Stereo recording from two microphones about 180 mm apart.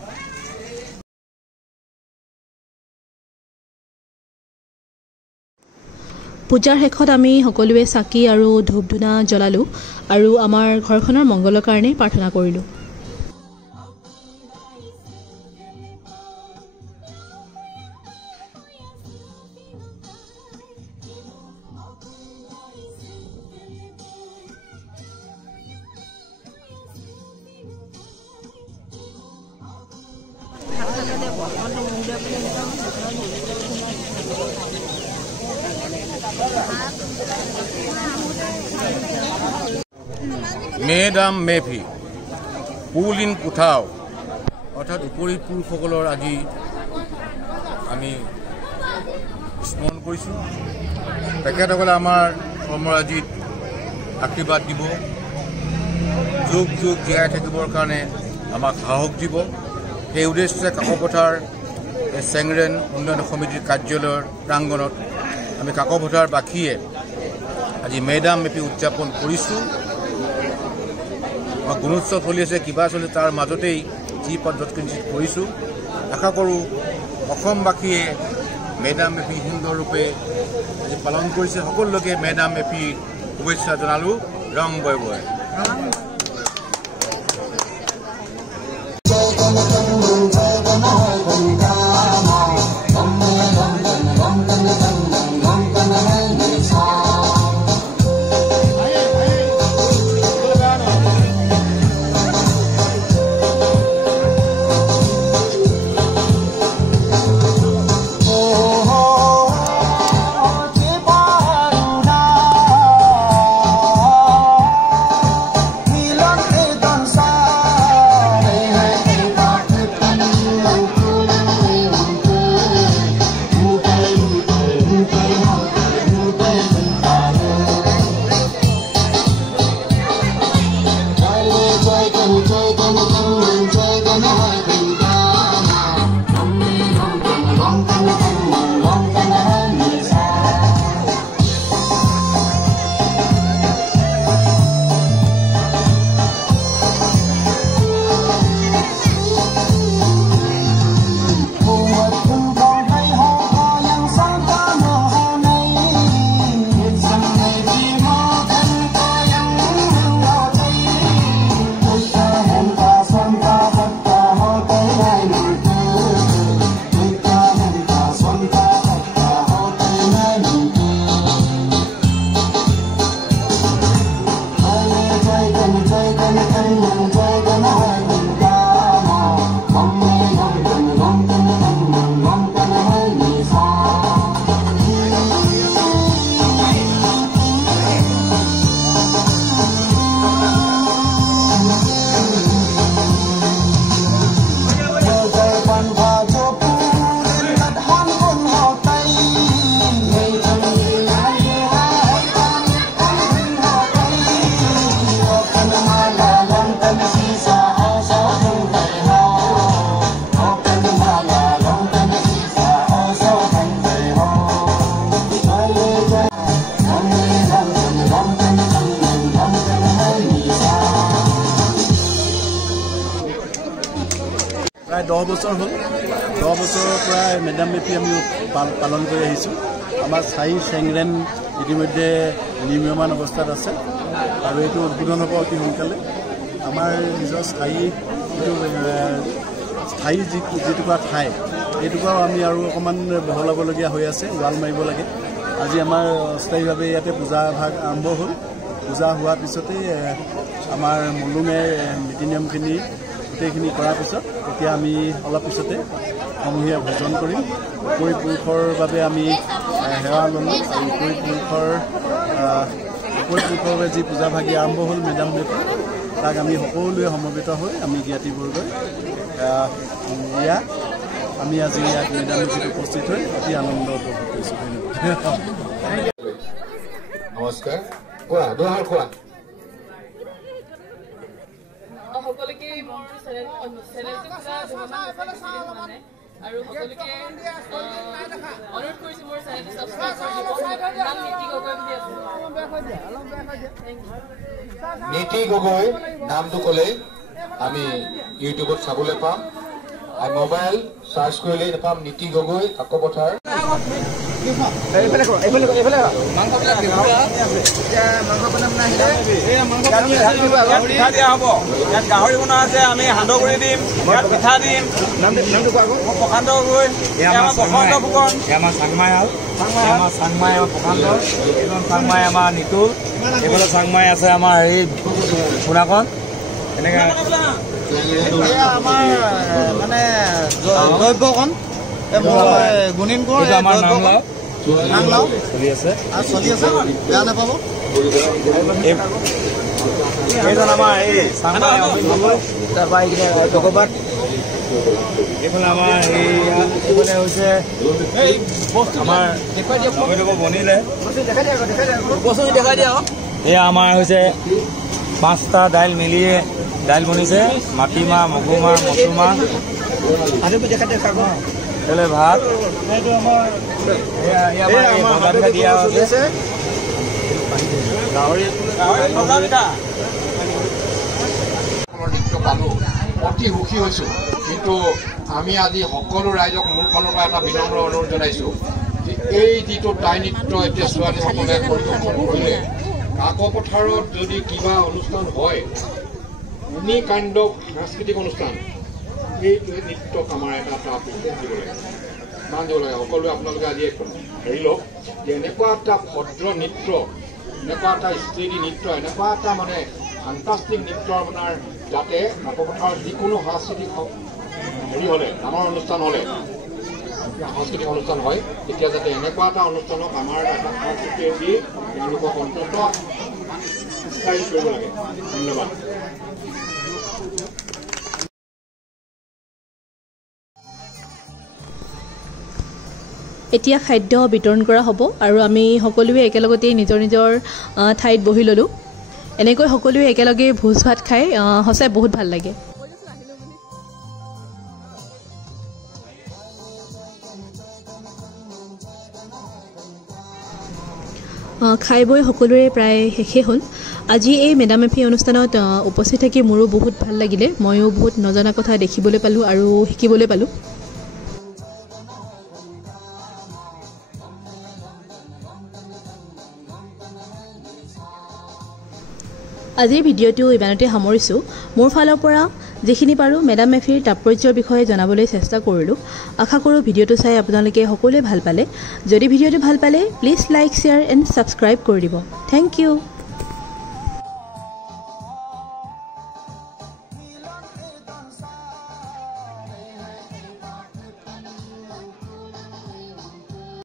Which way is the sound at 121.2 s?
15° right (ahead or behind).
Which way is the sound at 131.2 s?
30° right (ahead or behind).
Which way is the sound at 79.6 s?
25° right (ahead or behind).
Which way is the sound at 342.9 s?
30° left (ahead or behind).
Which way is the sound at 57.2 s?
5° left (ahead or behind).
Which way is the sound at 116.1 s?
15° right (ahead or behind).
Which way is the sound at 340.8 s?
10° right (ahead or behind).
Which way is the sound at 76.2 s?
20° left (ahead or behind).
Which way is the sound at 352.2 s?
15° right (ahead or behind).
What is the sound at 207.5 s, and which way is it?
Music, centre (ahead or behind).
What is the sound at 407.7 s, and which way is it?
Speech, 30° left (ahead or behind).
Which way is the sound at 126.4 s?
Centre (ahead or behind).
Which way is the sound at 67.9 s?
Centre (ahead or behind).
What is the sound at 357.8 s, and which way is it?
Speech, 20° right (ahead or behind).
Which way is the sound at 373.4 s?
20° right (ahead or behind).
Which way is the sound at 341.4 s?
25° right (ahead or behind).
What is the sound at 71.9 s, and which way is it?
A man's voice, centre (ahead or behind).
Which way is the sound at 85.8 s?
30° right (ahead or behind).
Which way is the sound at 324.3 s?
25° left (ahead or behind).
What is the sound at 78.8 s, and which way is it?
A man's voice, 15° right (ahead or behind).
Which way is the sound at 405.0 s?
35° left (ahead or behind).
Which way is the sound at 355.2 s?
25° right (ahead or behind).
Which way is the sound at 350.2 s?
50° right (ahead or behind).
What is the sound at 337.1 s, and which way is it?
Speech, 20° right (ahead or behind).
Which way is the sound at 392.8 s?
35° left (ahead or behind).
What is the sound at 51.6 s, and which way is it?
A man's voice, 20° left (ahead or behind).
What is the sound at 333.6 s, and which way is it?
A man's voice, 50° left (ahead or behind).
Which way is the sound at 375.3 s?
20° right (ahead or behind).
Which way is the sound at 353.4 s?
30° right (ahead or behind).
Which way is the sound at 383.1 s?
40° left (ahead or behind).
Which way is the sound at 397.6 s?
30° left (ahead or behind).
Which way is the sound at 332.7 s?
5° right (ahead or behind).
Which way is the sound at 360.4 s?
45° right (ahead or behind).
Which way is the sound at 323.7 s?
40° left (ahead or behind).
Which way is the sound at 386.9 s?
40° left (ahead or behind).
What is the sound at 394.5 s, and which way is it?
Speech, 55° left (ahead or behind).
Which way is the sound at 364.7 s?
40° right (ahead or behind).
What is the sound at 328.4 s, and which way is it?
Speech, 15° right (ahead or behind).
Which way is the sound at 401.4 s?
35° left (ahead or behind).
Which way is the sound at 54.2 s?
25° left (ahead or behind).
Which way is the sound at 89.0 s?
20° right (ahead or behind).